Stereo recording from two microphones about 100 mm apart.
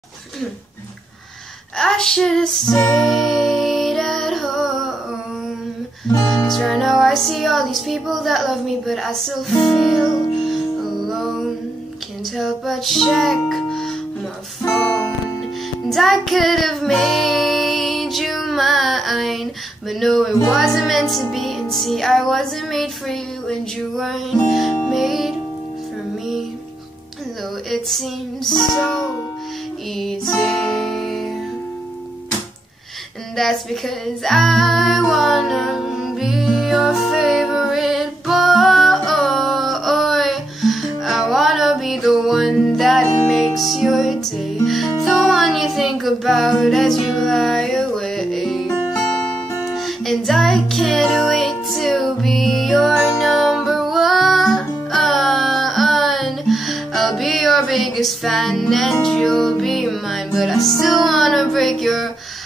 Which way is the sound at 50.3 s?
Centre (ahead or behind).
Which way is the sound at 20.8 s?
Centre (ahead or behind).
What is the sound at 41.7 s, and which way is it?
Music, 5° right (ahead or behind).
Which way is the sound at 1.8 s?
5° left (ahead or behind).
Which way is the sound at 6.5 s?
Centre (ahead or behind).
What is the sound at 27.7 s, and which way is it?
Music, centre (ahead or behind).